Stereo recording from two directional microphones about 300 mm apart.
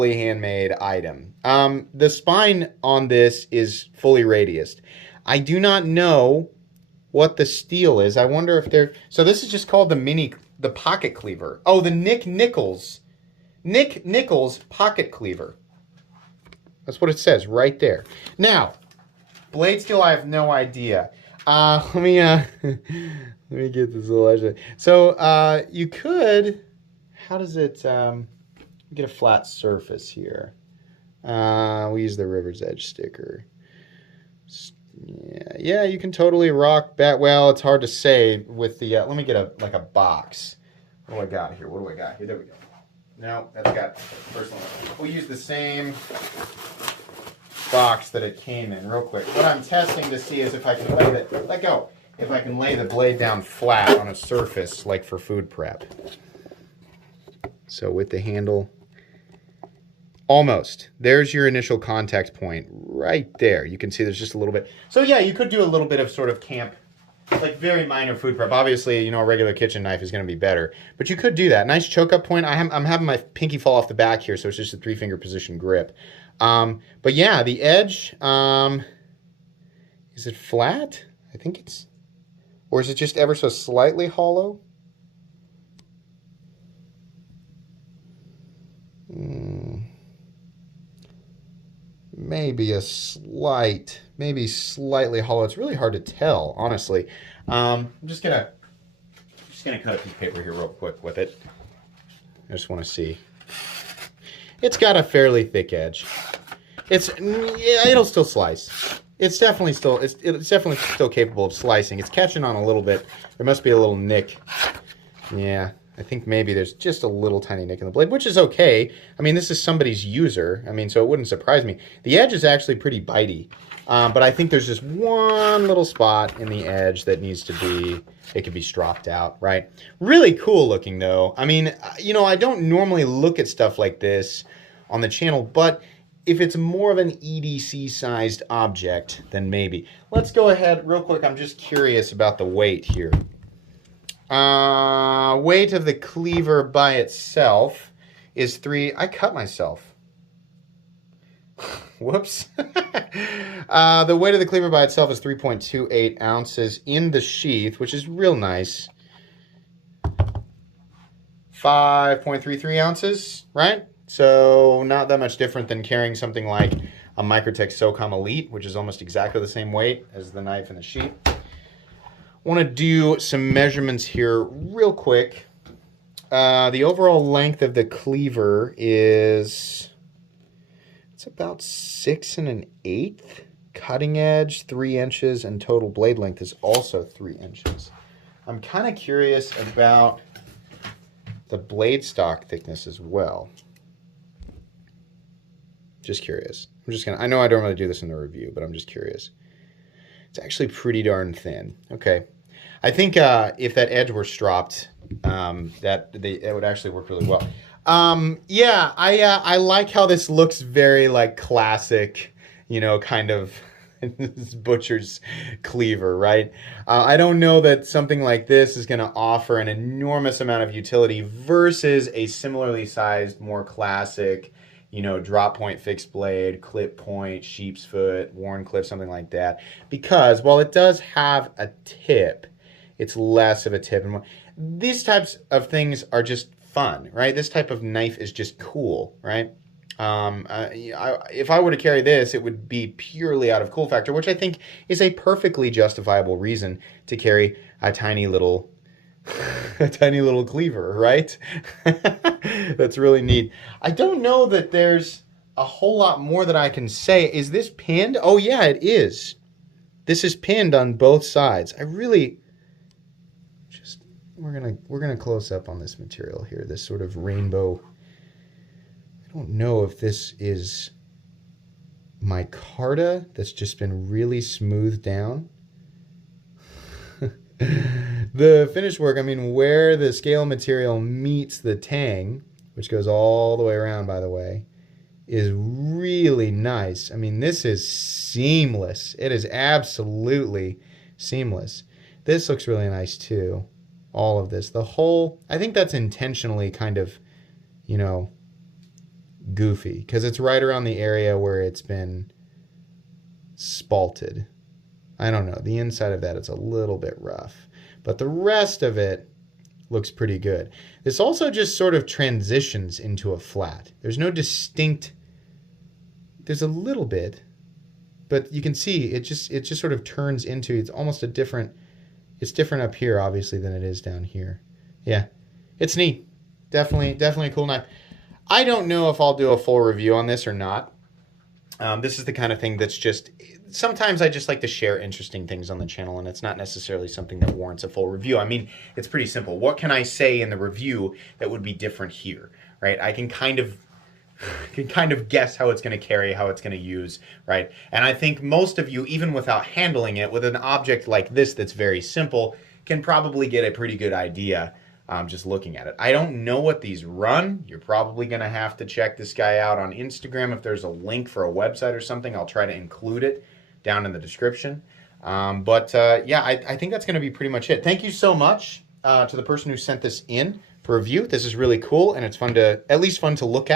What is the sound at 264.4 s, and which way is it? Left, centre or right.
Speech, centre.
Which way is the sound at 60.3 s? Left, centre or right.
Centre.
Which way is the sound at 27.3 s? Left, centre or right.
Centre.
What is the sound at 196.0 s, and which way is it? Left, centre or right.
Speech, centre.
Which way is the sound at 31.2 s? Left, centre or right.
Centre.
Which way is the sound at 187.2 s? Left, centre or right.
Right.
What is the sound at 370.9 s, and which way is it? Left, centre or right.
Speech, centre.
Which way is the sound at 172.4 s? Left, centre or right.
Centre.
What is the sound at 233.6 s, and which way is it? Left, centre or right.
Speech, centre.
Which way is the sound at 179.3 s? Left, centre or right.
Right.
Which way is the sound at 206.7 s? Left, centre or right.
Centre.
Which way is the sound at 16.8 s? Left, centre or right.
Centre.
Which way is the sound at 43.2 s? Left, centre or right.
Left.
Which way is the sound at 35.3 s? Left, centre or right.
Centre.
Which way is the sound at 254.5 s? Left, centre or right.
Centre.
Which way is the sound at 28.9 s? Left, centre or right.
Right.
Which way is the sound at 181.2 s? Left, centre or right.
Right.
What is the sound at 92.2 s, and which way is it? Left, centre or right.
Speech, centre.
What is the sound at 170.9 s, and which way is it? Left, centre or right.
Speech, right.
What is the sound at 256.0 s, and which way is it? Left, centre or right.
Speech, centre.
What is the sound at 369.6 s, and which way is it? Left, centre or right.
Speech, centre.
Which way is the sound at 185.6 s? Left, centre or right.
Right.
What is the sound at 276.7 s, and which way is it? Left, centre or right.
Speech, centre.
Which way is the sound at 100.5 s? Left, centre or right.
Centre.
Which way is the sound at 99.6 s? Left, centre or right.
Left.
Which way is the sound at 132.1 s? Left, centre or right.
Centre.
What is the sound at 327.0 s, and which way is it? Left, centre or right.
Speech, centre.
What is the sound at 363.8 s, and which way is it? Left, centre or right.
Speech, centre.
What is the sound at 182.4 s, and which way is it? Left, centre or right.
Speech, centre.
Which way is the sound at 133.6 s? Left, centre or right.
Right.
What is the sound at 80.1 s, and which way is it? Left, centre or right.
Speech, centre.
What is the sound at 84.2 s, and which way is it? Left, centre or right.
Speech, centre.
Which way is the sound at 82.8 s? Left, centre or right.
Right.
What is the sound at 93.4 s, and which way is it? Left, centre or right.
Speech, centre.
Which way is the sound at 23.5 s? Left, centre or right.
Centre.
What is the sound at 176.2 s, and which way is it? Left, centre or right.
Speech, centre.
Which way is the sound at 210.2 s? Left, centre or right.
Centre.